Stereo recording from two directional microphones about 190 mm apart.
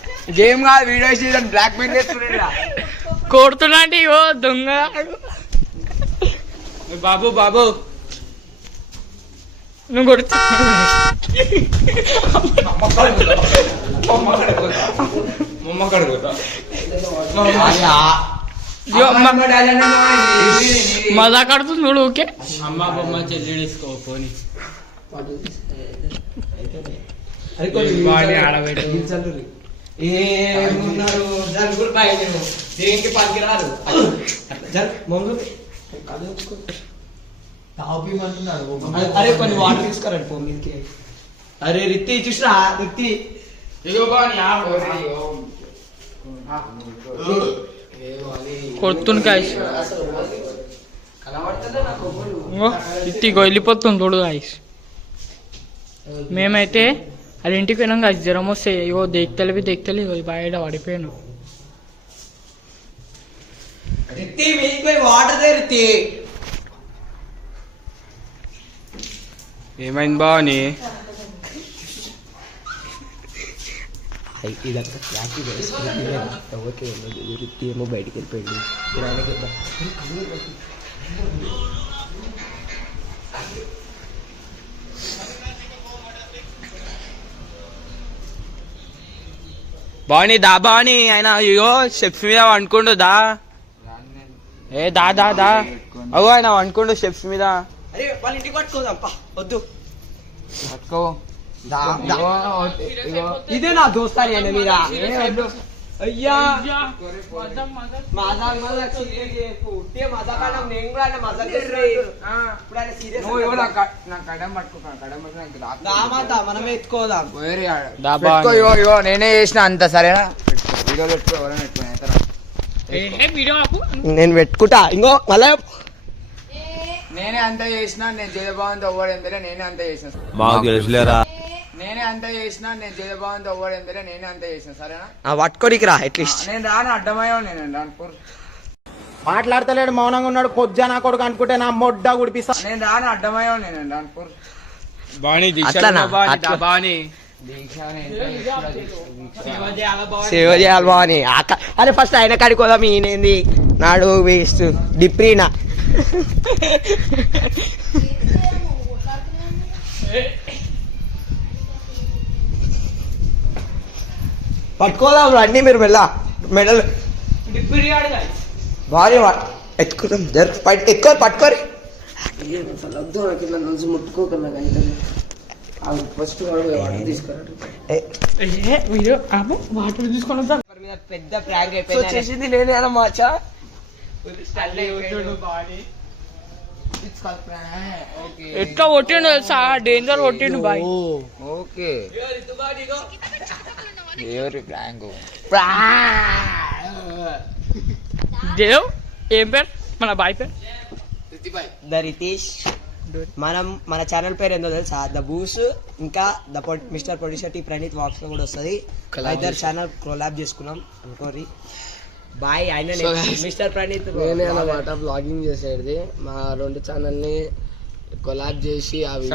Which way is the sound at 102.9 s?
50° left (ahead or behind).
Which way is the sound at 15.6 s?
40° left (ahead or behind).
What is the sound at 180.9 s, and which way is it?
A man's voice, 35° left (ahead or behind).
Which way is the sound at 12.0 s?
30° left (ahead or behind).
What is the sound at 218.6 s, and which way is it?
Speech, centre (ahead or behind).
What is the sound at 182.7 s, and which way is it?
Speech, 25° left (ahead or behind).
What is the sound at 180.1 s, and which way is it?
Speech, 15° left (ahead or behind).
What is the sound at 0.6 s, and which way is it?
A man's voice, centre (ahead or behind).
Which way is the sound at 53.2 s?
Centre (ahead or behind).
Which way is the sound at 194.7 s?
25° left (ahead or behind).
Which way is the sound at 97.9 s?
45° left (ahead or behind).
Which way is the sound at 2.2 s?
10° left (ahead or behind).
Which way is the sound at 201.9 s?
35° left (ahead or behind).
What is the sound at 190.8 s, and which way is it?
Speech, 20° left (ahead or behind).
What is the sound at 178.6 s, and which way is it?
Speech, 45° left (ahead or behind).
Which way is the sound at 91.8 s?
20° left (ahead or behind).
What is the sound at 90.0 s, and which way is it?
Speech, 5° left (ahead or behind).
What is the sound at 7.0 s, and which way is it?
A man's voice, 20° right (ahead or behind).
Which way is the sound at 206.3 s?
40° left (ahead or behind).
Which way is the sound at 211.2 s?
40° left (ahead or behind).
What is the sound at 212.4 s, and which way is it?
A man's voice, 45° right (ahead or behind).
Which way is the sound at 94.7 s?
5° left (ahead or behind).